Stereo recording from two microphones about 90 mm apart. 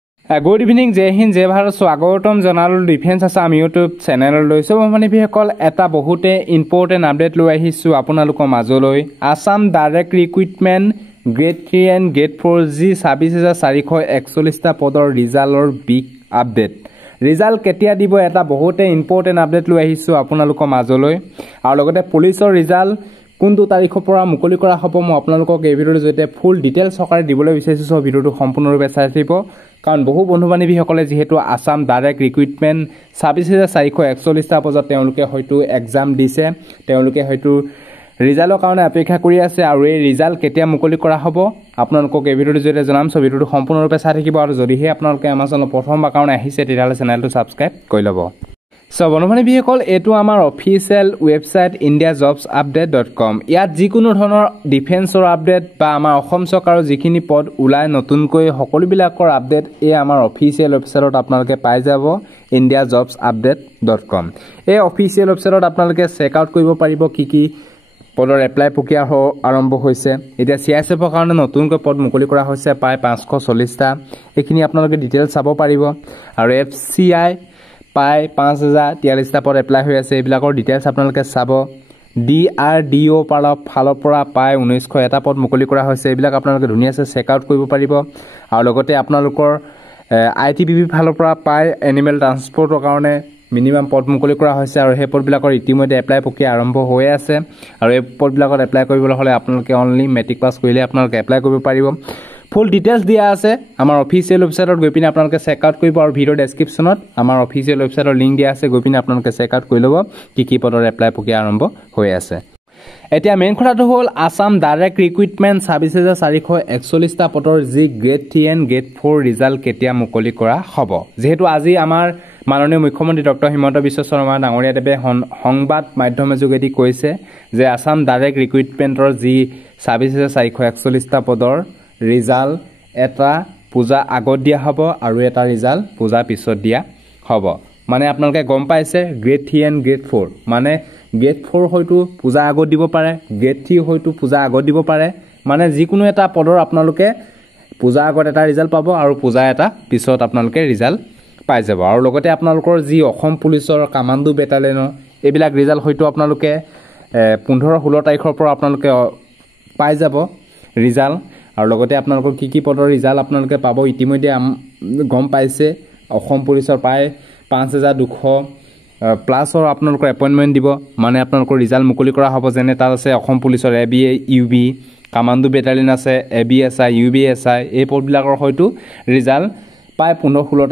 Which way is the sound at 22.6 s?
25° right (ahead or behind).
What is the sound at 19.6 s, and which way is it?
Speech, 5° right (ahead or behind).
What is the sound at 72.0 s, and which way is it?
A man's voice, 40° right (ahead or behind).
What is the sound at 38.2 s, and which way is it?
Speech, 25° right (ahead or behind).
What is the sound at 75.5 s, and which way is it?
Speech, 50° left (ahead or behind).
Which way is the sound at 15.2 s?
25° right (ahead or behind).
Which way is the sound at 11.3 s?
25° right (ahead or behind).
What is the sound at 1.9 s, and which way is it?
Speech, 20° right (ahead or behind).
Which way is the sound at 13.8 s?
20° right (ahead or behind).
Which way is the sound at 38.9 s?
20° right (ahead or behind).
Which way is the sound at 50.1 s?
15° left (ahead or behind).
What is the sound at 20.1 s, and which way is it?
Speech, 30° right (ahead or behind).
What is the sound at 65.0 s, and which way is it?
Speech, 30° right (ahead or behind).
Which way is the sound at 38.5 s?
40° right (ahead or behind).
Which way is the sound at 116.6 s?
55° right (ahead or behind).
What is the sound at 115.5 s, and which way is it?
Speech, 25° right (ahead or behind).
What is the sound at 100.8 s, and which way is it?
Speech, centre (ahead or behind).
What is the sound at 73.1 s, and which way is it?
Speech, 15° left (ahead or behind).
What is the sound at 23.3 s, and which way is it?
A man's voice, 45° right (ahead or behind).